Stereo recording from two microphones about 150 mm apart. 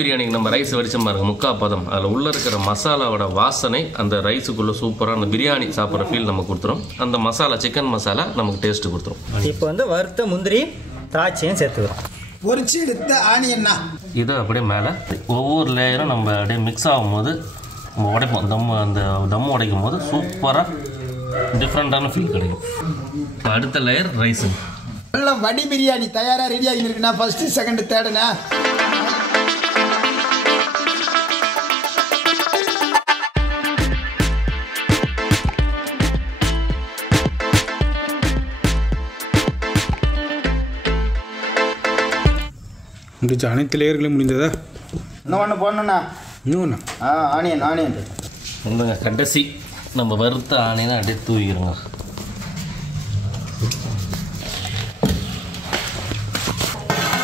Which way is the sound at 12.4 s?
55° left (ahead or behind).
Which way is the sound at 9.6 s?
15° right (ahead or behind).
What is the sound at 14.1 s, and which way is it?
Speech, 20° left (ahead or behind).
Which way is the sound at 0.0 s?
10° left (ahead or behind).